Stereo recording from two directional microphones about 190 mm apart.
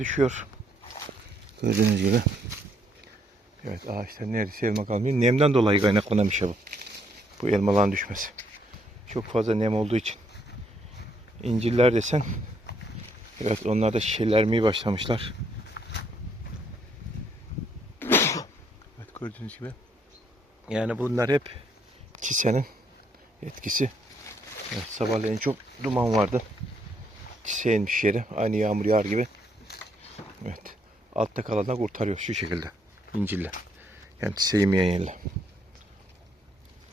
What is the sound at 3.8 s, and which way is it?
Speech, 50° right (ahead or behind).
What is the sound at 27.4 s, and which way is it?
Speech, 40° right (ahead or behind).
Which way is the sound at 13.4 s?
35° right (ahead or behind).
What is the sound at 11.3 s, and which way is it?
Speech, 35° right (ahead or behind).